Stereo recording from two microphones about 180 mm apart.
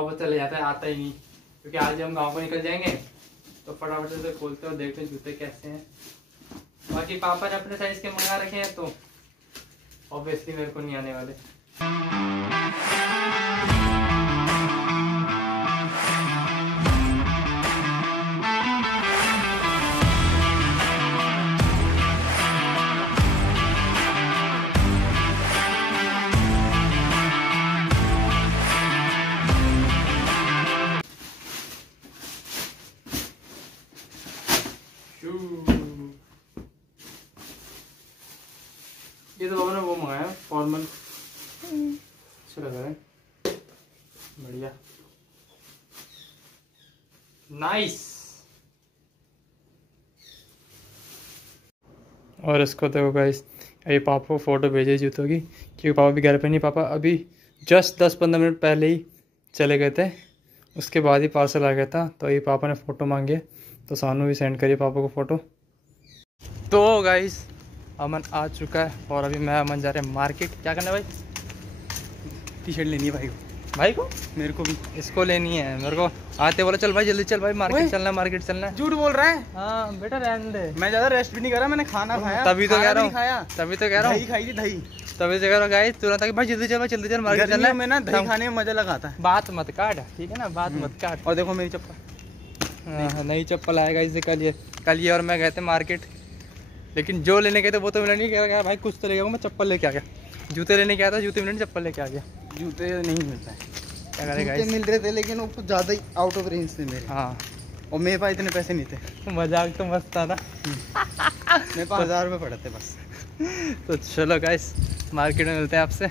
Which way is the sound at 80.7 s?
10° right (ahead or behind).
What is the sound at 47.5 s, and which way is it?
Speech, 10° right (ahead or behind).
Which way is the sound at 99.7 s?
15° left (ahead or behind).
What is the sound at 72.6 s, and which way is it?
Speech, 10° right (ahead or behind).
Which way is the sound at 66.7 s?
5° right (ahead or behind).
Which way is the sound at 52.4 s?
5° right (ahead or behind).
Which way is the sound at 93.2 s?
35° left (ahead or behind).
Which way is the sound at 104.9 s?
15° right (ahead or behind).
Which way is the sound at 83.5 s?
10° left (ahead or behind).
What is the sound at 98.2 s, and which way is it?
Speech, 35° left (ahead or behind).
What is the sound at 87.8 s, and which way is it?
Speech, 10° right (ahead or behind).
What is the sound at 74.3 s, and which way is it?
Speech, 10° right (ahead or behind).